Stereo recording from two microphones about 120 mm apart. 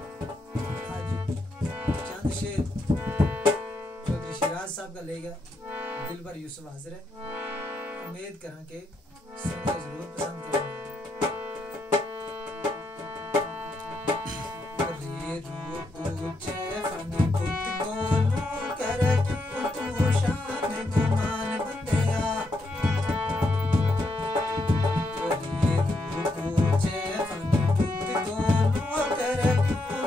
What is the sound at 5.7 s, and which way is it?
Music, 15° right (ahead or behind).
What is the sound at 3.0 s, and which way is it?
Tabla, 15° right (ahead or behind).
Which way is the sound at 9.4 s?
10° right (ahead or behind).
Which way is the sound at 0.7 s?
15° right (ahead or behind).